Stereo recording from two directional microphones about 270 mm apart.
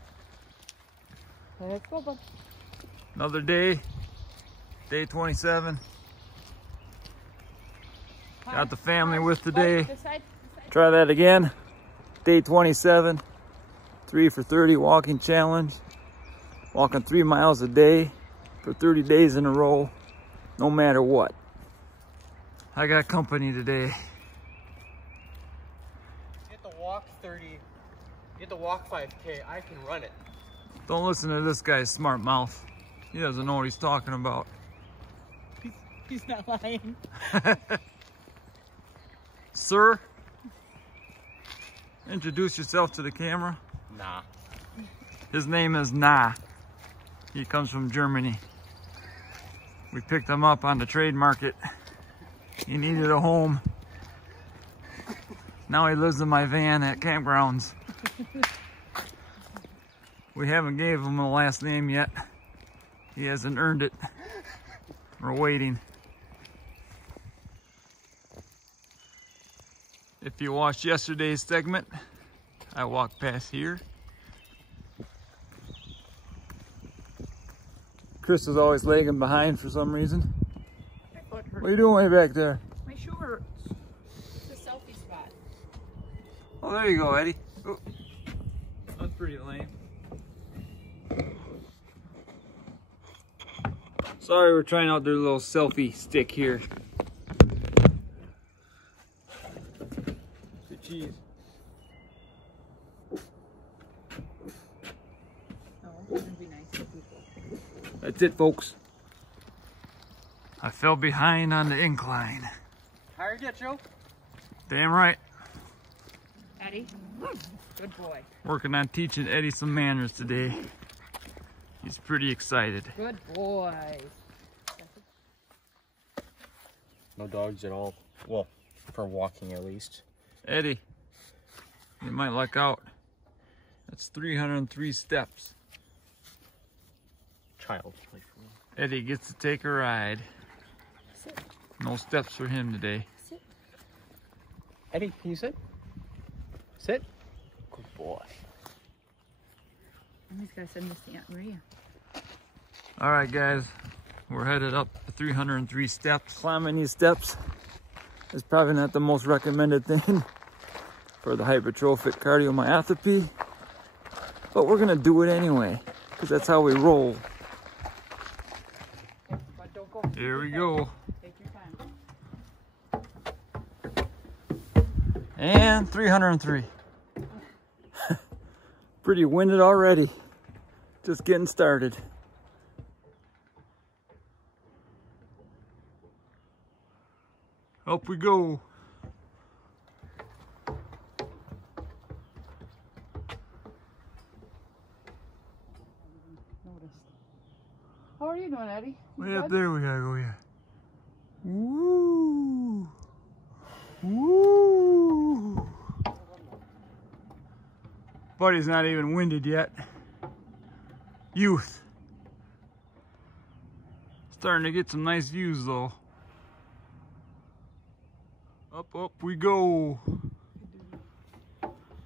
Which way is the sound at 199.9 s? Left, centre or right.
Centre.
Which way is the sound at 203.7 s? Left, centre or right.
Centre.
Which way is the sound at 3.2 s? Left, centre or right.
Centre.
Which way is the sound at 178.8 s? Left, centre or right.
Centre.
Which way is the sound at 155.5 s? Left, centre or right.
Centre.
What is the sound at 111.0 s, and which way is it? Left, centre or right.
Speech, centre.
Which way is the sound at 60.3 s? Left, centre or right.
Centre.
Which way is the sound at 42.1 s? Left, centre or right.
Centre.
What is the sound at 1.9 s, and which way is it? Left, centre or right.
Speech, left.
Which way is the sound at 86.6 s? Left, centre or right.
Centre.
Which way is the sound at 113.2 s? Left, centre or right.
Centre.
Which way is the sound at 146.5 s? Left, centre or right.
Centre.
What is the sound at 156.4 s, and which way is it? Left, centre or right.
Speech, centre.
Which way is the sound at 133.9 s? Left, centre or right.
Centre.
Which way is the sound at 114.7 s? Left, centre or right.
Centre.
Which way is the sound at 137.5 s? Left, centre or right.
Centre.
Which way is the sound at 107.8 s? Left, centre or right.
Centre.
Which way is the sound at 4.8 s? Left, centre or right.
Centre.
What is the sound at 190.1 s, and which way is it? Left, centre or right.
Music, centre.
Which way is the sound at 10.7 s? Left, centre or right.
Centre.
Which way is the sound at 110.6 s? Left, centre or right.
Centre.